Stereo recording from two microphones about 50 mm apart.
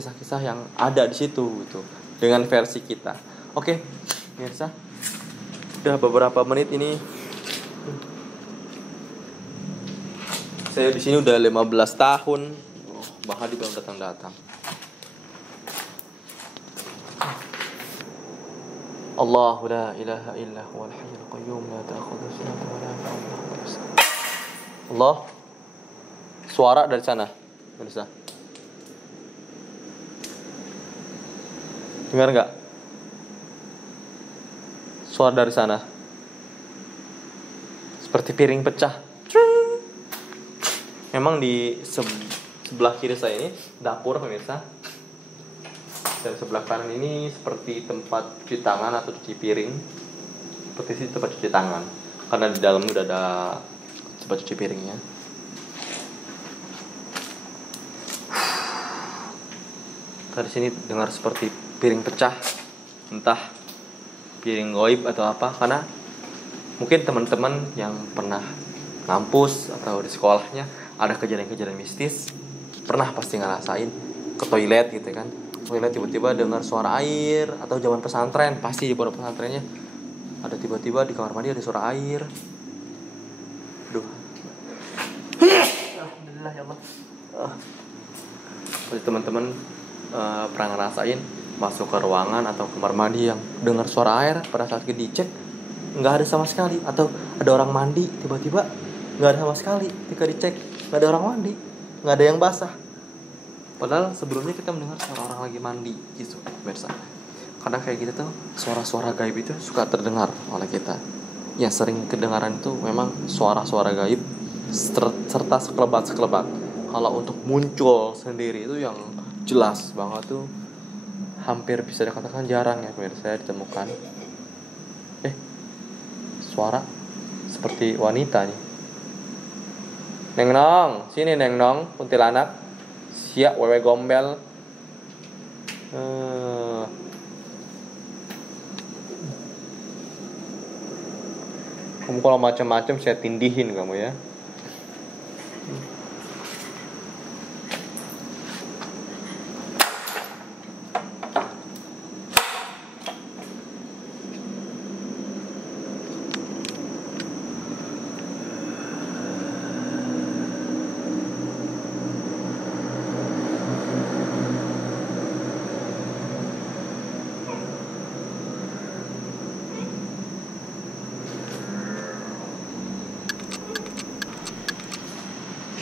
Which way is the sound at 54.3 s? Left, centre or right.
Centre.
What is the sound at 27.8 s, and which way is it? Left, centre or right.
Speech, centre.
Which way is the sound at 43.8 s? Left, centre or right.
Right.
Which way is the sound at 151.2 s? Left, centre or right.
Right.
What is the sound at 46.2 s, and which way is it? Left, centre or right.
Speech, centre.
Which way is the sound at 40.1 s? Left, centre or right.
Centre.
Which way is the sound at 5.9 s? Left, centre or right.
Right.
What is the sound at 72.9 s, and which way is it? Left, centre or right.
A woman's voice, centre.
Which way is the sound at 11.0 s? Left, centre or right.
Centre.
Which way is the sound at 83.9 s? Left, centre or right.
Left.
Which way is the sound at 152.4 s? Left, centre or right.
Centre.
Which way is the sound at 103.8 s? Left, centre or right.
Centre.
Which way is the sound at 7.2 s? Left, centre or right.
Centre.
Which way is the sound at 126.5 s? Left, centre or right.
Centre.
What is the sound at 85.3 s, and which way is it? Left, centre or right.
Whip, right.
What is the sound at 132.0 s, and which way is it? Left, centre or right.
Speech, right.